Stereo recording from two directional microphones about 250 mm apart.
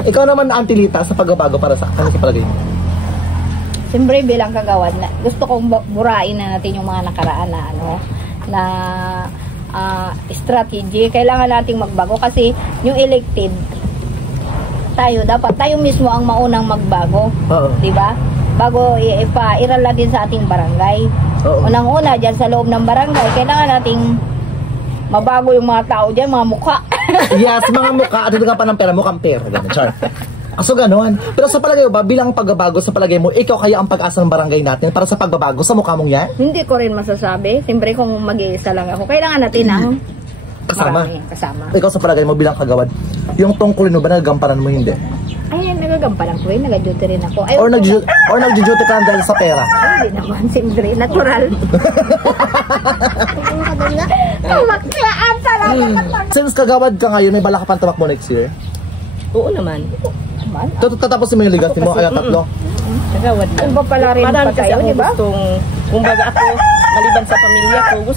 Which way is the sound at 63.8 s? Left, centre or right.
Centre.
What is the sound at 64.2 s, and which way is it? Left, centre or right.
Speech, centre.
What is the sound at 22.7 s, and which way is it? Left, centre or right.
A woman's voice, centre.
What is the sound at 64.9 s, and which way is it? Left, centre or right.
Speech, centre.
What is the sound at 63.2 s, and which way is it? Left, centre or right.
Speech, centre.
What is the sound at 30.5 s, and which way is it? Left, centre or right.
Speech, centre.